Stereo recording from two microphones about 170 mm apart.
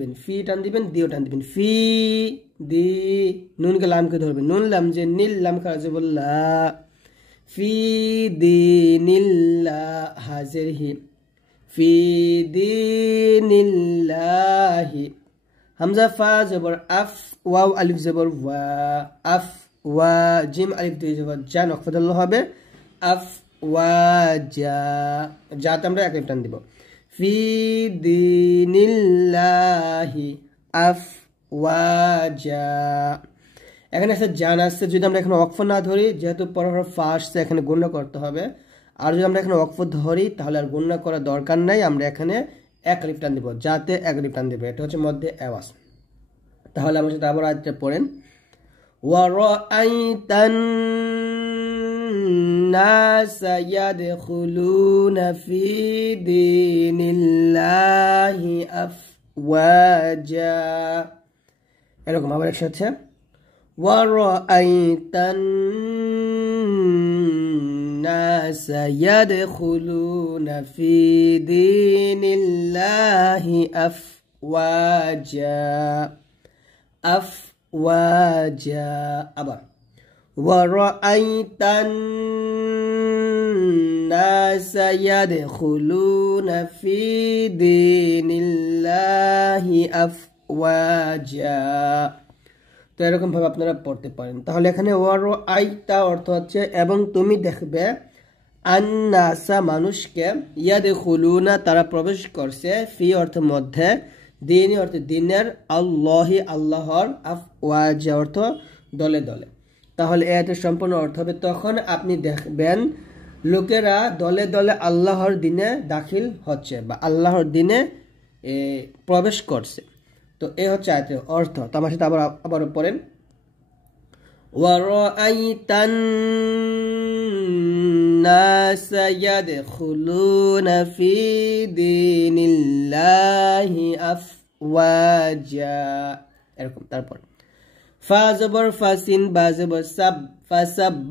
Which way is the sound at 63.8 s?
30° left (ahead or behind).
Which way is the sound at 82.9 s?
15° left (ahead or behind).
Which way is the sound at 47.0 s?
30° left (ahead or behind).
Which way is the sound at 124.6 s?
30° left (ahead or behind).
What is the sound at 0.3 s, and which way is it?
Speech, 35° left (ahead or behind).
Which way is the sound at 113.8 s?
30° left (ahead or behind).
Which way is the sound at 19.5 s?
20° left (ahead or behind).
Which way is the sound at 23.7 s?
30° left (ahead or behind).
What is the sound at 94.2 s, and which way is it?
Speech, 20° left (ahead or behind).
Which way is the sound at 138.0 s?
35° left (ahead or behind).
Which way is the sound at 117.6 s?
30° left (ahead or behind).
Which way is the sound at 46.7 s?
25° left (ahead or behind).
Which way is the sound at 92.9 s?
25° left (ahead or behind).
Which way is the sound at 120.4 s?
30° left (ahead or behind).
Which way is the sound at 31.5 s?
25° left (ahead or behind).